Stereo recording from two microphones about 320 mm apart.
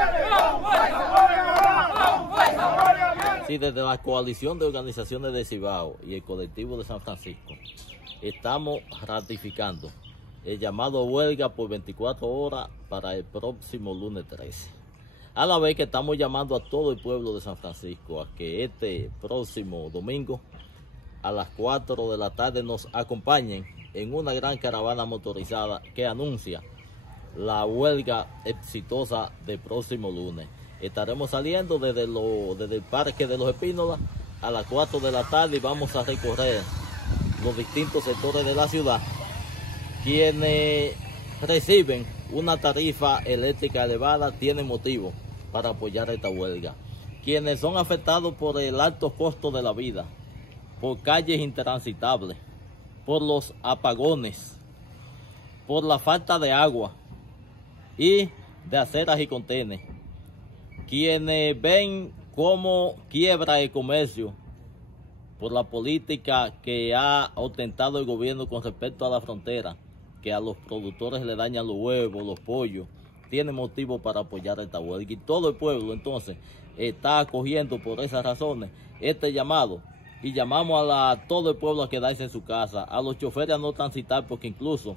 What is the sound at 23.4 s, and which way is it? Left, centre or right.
Speech, left.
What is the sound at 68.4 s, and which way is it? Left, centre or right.
A man's voice, centre.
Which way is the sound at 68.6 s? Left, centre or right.
Left.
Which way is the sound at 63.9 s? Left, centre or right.
Centre.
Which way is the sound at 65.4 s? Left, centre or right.
Centre.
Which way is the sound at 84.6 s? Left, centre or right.
Centre.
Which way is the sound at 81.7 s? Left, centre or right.
Centre.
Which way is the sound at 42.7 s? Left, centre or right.
Left.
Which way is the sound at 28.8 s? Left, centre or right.
Left.